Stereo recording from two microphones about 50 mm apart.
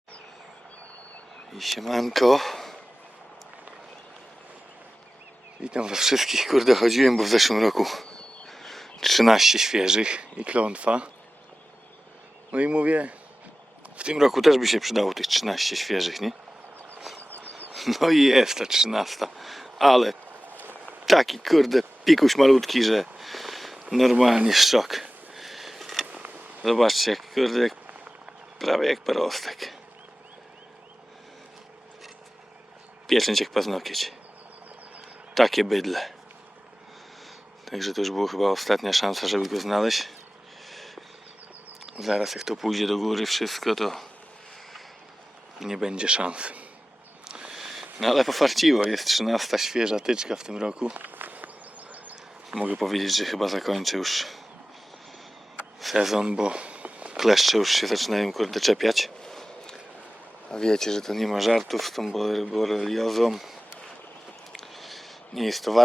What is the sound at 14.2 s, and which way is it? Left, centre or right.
Speech, centre.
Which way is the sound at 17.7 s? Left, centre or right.
Centre.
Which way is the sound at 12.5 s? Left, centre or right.
Right.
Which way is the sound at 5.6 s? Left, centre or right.
Centre.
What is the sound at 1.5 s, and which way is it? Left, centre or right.
Speech, centre.